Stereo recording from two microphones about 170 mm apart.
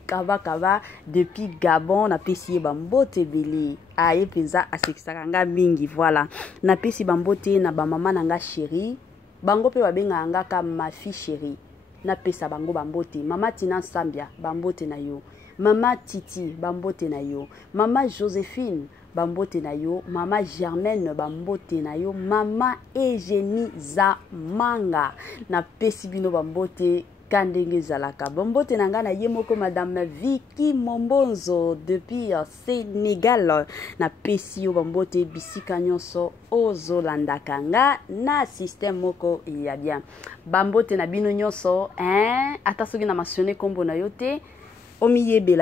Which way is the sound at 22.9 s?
15° left (ahead or behind).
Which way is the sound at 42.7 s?
10° left (ahead or behind).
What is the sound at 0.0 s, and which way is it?
A woman's voice, 15° left (ahead or behind).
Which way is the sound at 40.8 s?
10° right (ahead or behind).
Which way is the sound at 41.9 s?
10° right (ahead or behind).